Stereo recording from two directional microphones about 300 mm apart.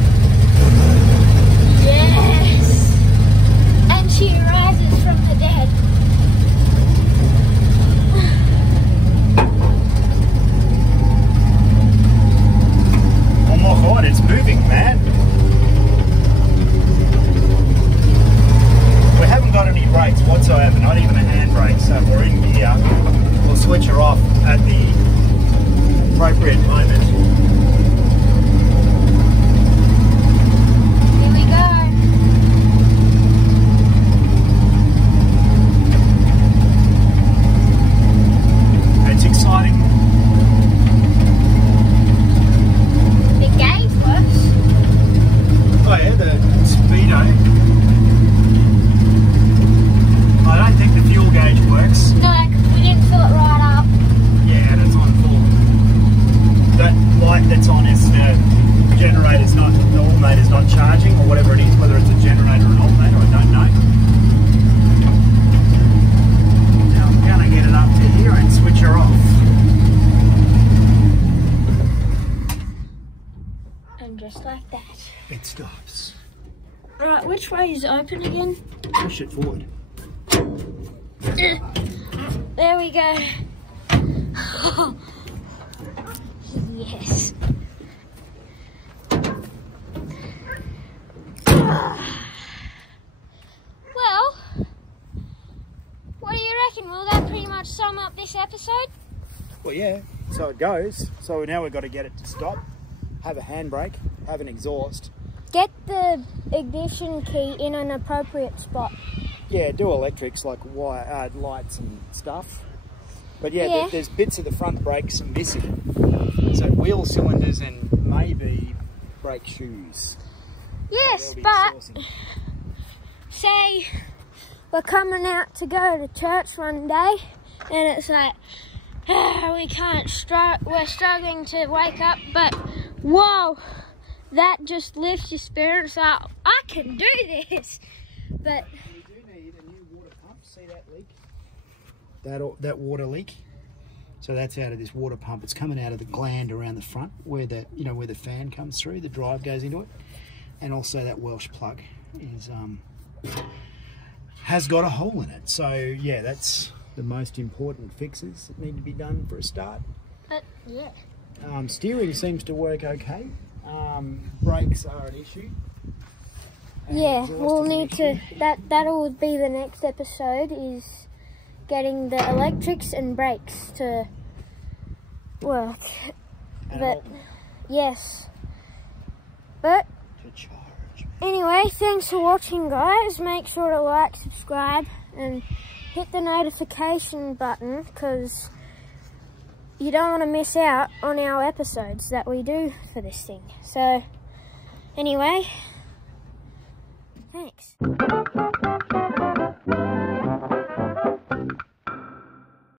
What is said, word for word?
Yes! And she rises from the dead. Oh my god, it's moving, man. We haven't got any brakes whatsoever, not even a handbrake, so if we're in gear, we'll switch her off at the appropriate moment. Here we go. It's exciting. The game's worse. Oh yeah, the speedo. I don't think the fuel gauge works. No, we didn't fill it right up. Yeah, and it's on full. That light that's on is the generator's not, the alternator's not charging or whatever it is, whether it's a generator or an alternator, I don't know. Now I'm going to get it up to here and switch her off. And just like that. It stops. Right, which way is it open again? Push it forward. There we go. Yes. Well, what do you reckon? Will that pretty much sum up this episode? Well, yeah, so it goes. So now we've got to get it to stop, have a handbrake, have an exhaust. Get the ignition key in an appropriate spot. Yeah, do electrics like wire, uh, lights and stuff. But yeah, yeah. There, there's bits of the front brakes missing. So wheel cylinders and maybe brake shoes. Yes, so but sourcing. Say we're coming out to go to church one day and it's like, oh, we can't, stru we're struggling to wake up, but whoa, that just lifts your spirits up. I can do this. But see that leak? That, that water leak? So that's out of this water pump. It's coming out of the gland around the front where the, you know, where the fan comes through, the drive goes into it. And also that Welsh plug is um, has got a hole in it. So yeah, that's the most important fixes that need to be done for a start. But yeah. Um, steering seems to work okay. Um, brakes are an issue. Yeah, we'll need to, that, that'll be the next episode, is getting the electrics and brakes to work. But, yes. But, to charge. Anyway, thanks for watching, guys. Make sure to like, subscribe, and hit the notification button, because you don't want to miss out on our episodes that we do for this thing. So, anyway, thanks.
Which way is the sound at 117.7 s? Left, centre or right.
Centre.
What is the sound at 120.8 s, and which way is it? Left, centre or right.
Speech, centre.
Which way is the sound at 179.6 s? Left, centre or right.
Centre.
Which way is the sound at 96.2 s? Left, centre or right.
Centre.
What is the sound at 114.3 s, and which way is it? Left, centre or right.
Speech, centre.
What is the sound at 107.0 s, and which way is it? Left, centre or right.
Speech, centre.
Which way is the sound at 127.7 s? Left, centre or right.
Left.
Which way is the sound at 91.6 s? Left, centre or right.
Centre.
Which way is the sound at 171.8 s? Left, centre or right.
Centre.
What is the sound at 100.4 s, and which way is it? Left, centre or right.
Speech, centre.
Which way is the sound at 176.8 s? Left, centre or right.
Centre.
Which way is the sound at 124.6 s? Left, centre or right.
Centre.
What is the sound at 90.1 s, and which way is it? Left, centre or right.
Cat, centre.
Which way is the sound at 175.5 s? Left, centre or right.
Centre.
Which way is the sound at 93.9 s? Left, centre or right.
Centre.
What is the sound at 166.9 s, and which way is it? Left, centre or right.
Speech, centre.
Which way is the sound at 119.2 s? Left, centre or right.
Centre.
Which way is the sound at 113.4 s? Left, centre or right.
Centre.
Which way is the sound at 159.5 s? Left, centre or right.
Left.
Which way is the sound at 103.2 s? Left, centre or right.
Centre.